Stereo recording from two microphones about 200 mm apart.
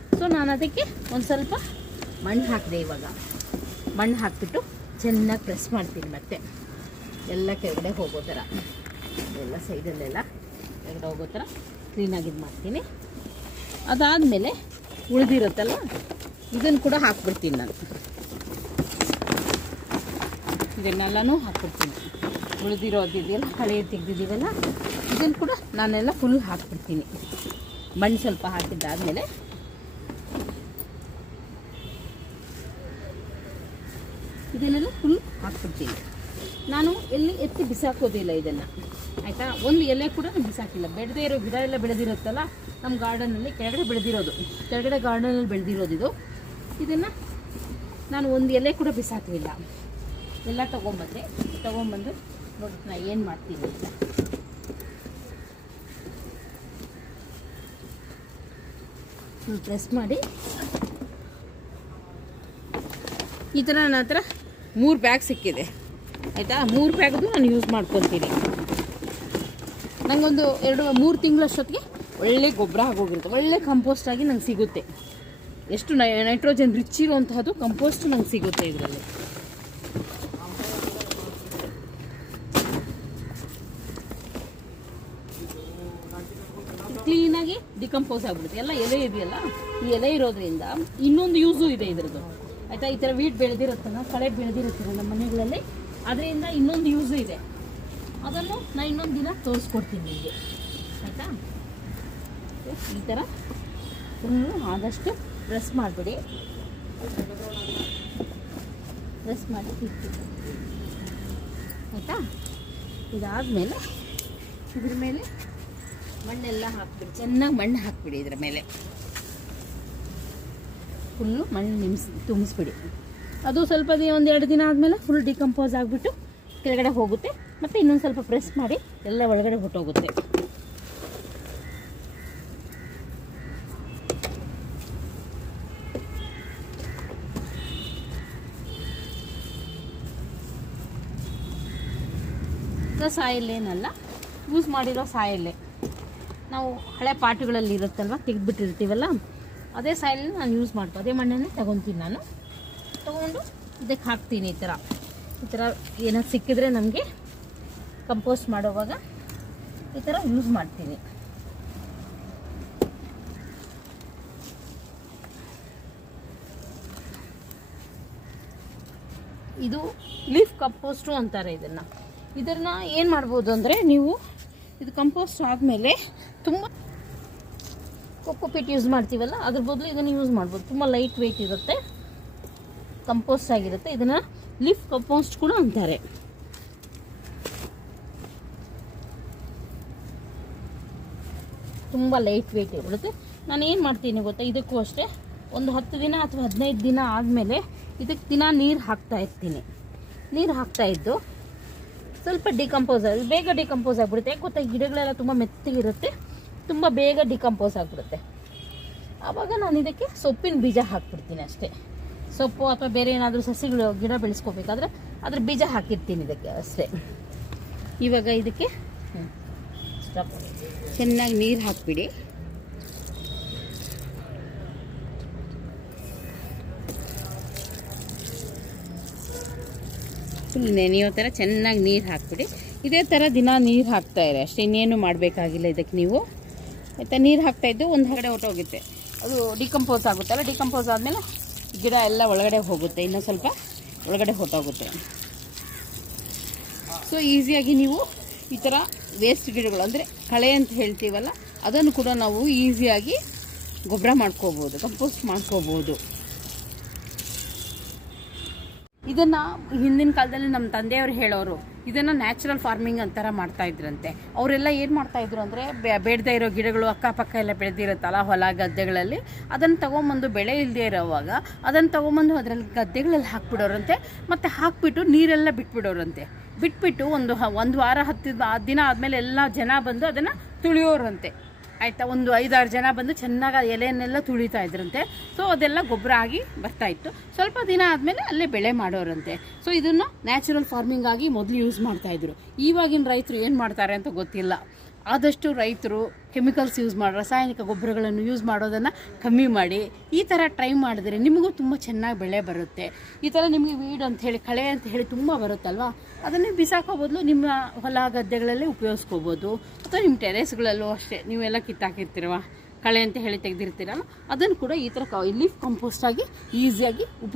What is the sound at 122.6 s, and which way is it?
Speech, 5° left (ahead or behind).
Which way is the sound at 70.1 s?
20° left (ahead or behind).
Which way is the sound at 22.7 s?
20° left (ahead or behind).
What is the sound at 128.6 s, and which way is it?
Speech, 30° left (ahead or behind).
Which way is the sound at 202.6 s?
10° left (ahead or behind).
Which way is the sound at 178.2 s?
20° left (ahead or behind).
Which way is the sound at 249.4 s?
45° left (ahead or behind).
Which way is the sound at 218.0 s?
40° left (ahead or behind).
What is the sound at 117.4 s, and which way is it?
Speech, 55° left (ahead or behind).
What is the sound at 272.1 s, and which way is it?
A woman's voice, centre (ahead or behind).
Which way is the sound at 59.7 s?
15° left (ahead or behind).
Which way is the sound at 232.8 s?
45° left (ahead or behind).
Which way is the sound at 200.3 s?
15° left (ahead or behind).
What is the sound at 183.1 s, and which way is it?
Speech, 15° left (ahead or behind).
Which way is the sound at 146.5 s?
5° left (ahead or behind).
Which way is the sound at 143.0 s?
5° left (ahead or behind).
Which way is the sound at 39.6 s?
5° left (ahead or behind).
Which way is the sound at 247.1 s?
45° left (ahead or behind).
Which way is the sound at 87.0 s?
Centre (ahead or behind).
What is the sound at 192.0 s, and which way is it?
Speech, 30° left (ahead or behind).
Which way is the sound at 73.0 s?
15° left (ahead or behind).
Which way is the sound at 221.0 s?
40° left (ahead or behind).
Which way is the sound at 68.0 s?
10° left (ahead or behind).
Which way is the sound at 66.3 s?
15° right (ahead or behind).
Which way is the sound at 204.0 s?
10° left (ahead or behind).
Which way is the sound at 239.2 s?
15° left (ahead or behind).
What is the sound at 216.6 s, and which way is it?
Speech, 10° left (ahead or behind).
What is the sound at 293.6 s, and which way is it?
A woman's voice, centre (ahead or behind).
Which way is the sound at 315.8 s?
15° left (ahead or behind).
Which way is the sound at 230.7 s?
40° left (ahead or behind).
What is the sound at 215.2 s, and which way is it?
A woman's voice, 5° left (ahead or behind).